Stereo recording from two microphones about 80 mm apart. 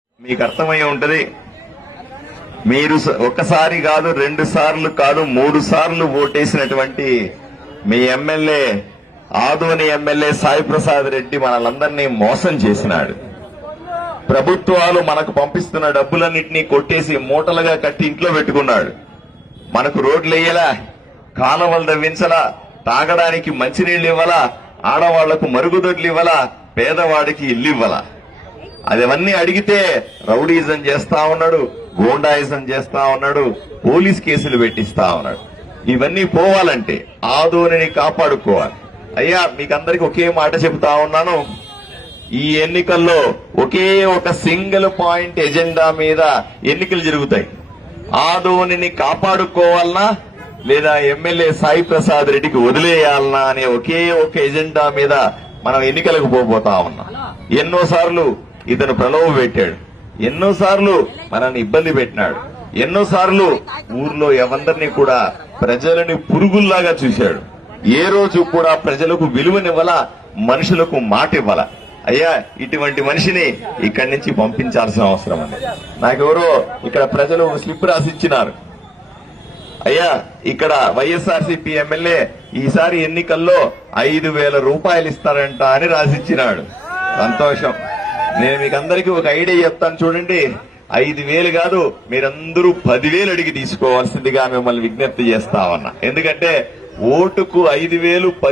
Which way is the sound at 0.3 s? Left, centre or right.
Centre.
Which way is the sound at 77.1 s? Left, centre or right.
Left.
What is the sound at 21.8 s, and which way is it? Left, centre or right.
A man's voice, centre.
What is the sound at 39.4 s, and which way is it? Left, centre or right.
A man's voice, centre.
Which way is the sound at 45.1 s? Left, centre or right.
Centre.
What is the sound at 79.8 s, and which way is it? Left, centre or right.
A man's voice, centre.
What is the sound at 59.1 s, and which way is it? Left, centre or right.
A man's voice, centre.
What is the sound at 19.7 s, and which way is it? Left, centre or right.
A man's voice, centre.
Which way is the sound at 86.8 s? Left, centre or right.
Centre.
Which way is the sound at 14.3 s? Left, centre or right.
Centre.